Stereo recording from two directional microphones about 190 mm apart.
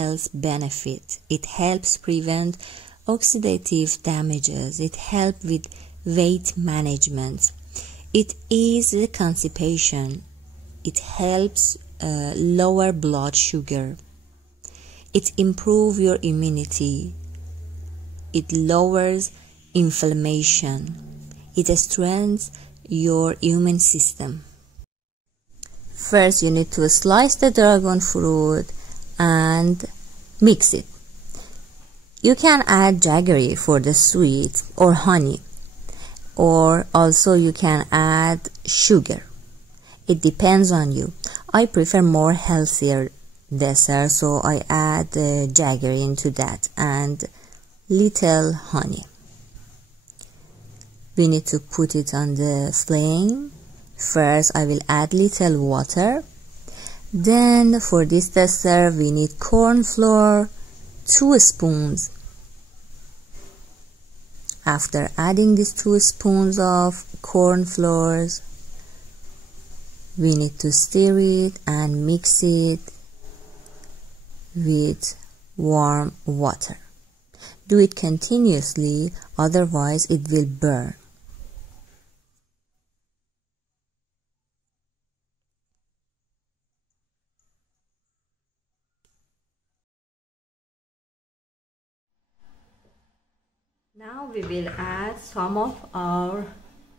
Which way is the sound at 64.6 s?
15° right (ahead or behind).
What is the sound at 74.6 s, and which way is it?
Speech, 20° right (ahead or behind).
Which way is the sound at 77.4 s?
20° right (ahead or behind).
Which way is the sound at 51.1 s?
20° right (ahead or behind).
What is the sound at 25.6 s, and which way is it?
Speech, 20° right (ahead or behind).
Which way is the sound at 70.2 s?
20° right (ahead or behind).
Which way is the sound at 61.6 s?
5° right (ahead or behind).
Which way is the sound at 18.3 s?
30° right (ahead or behind).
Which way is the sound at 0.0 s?
35° right (ahead or behind).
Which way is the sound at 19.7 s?
30° right (ahead or behind).